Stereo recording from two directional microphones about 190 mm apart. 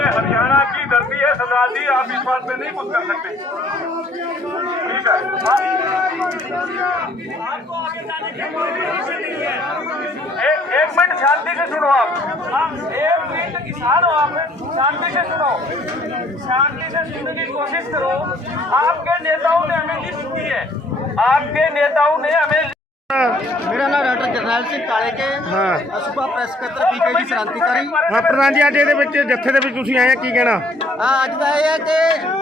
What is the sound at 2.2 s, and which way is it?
Speech, 5° right (ahead or behind).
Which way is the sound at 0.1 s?
10° left (ahead or behind).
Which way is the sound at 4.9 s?
20° right (ahead or behind).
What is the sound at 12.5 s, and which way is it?
Speech, 10° right (ahead or behind).